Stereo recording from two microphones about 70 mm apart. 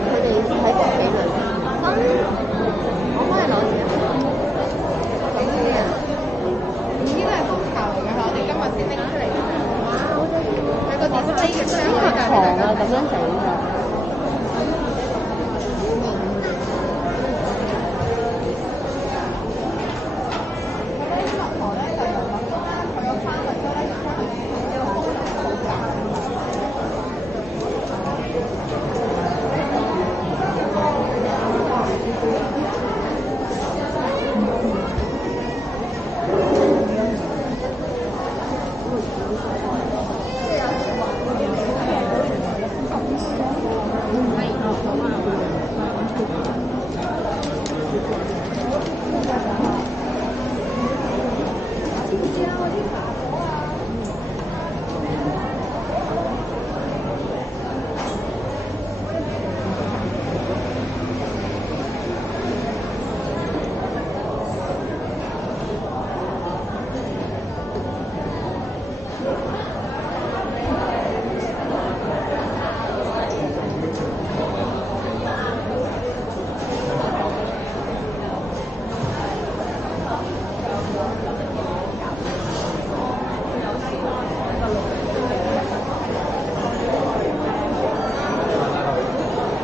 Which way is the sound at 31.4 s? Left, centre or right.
Centre.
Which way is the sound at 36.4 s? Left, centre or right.
Centre.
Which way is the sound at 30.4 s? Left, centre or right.
Centre.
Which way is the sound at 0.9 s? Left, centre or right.
Right.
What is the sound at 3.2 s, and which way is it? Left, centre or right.
Chatter, right.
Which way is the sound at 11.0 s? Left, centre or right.
Centre.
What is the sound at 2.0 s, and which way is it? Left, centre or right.
Chatter, centre.